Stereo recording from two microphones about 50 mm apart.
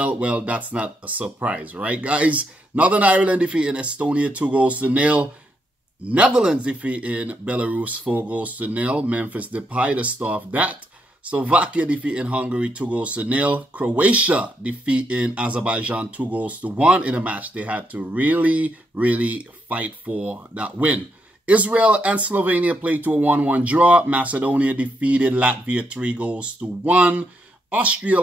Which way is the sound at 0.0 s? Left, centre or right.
Right.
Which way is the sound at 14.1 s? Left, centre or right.
Right.